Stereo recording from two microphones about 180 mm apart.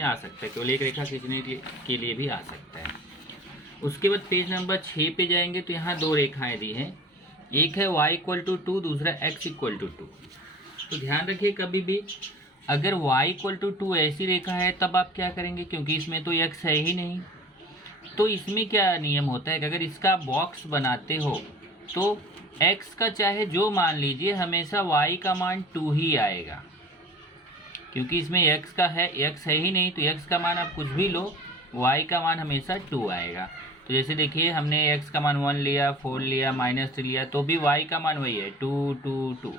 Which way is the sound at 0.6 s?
15° left (ahead or behind).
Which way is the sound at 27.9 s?
15° left (ahead or behind).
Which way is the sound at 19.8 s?
15° left (ahead or behind).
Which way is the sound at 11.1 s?
15° left (ahead or behind).